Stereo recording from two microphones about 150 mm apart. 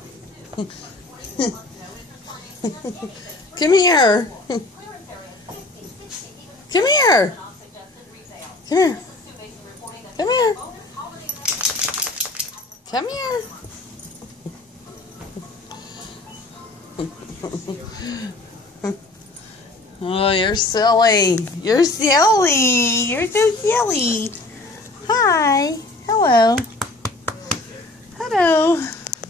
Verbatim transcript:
Come here. Come here. Come here. Come here. Come here. Oh, you're silly. You're silly. You're so silly. Hi. Hello. Hello.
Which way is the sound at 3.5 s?
25° left (ahead or behind).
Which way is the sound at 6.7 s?
25° left (ahead or behind).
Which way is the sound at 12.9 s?
25° left (ahead or behind).